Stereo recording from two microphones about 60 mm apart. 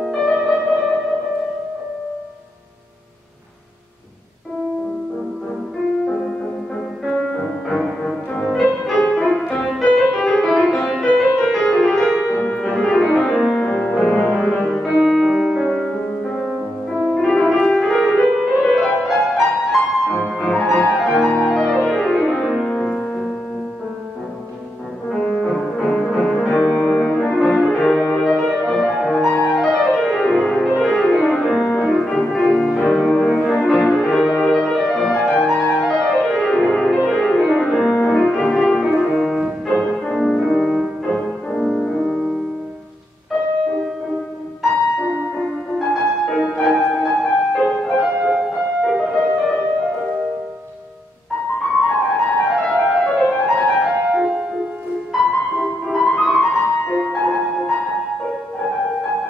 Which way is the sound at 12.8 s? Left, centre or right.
Centre.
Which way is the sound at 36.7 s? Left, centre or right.
Centre.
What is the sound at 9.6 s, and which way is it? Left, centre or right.
Music, centre.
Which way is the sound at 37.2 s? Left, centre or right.
Centre.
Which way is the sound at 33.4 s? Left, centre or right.
Centre.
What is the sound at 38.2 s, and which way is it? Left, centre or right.
Music, centre.